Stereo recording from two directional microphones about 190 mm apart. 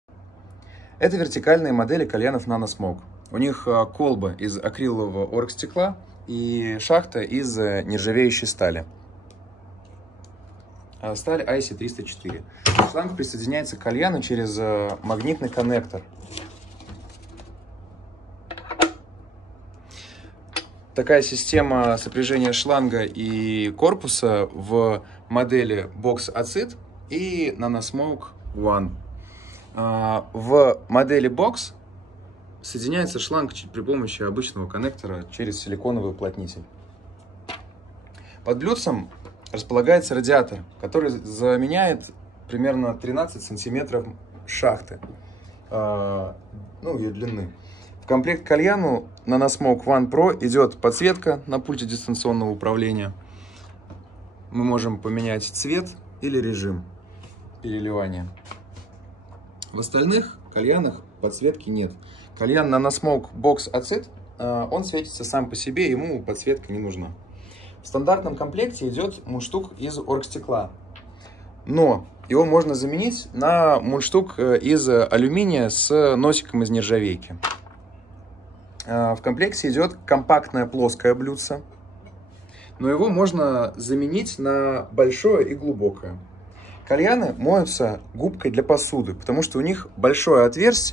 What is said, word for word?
Это вертикальные модели кальянов NanoSmoke. У них колба из акрилового оргстекла и шахта из нержавеющей стали. Сталь ай си триста четыре. Шланг присоединяется к кальяну через магнитный коннектор. Такая система сопряжения шланга и корпуса в модели Box Acid и NanoSmoke One. В модели Box соединяется шланг при помощи обычного коннектора через силиконовый уплотнитель. Под блюдцем располагается радиатор, который заменяет примерно тринадцать сантиметров шахты, ну, ее длины. В комплект к кальяну NanoSmoke One Pro идет подсветка на пульте дистанционного управления. Мы можем поменять цвет или режим переливания. В остальных кальянах подсветки нет. Кальян NanoSmoke Box Acid, он светится сам по себе, ему подсветка не нужна. В стандартном комплекте идет мундштук из оргстекла, но его можно заменить на мундштук из алюминия с носиком из нержавейки. В комплекте идет компактное плоское блюдце, но его можно заменить на большое и глубокое. Кальяны моются губкой для посуды, потому что у них большое отверстие.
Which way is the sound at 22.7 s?
Centre (ahead or behind).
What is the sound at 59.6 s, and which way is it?
Speech, 25° right (ahead or behind).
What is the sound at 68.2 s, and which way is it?
Speech, 30° left (ahead or behind).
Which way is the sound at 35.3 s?
15° left (ahead or behind).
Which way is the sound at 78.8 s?
20° left (ahead or behind).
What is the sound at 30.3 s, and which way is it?
Speech, 15° left (ahead or behind).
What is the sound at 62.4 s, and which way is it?
A man's voice, 10° right (ahead or behind).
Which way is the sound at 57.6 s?
30° left (ahead or behind).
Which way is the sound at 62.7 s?
5° left (ahead or behind).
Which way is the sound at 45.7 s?
15° left (ahead or behind).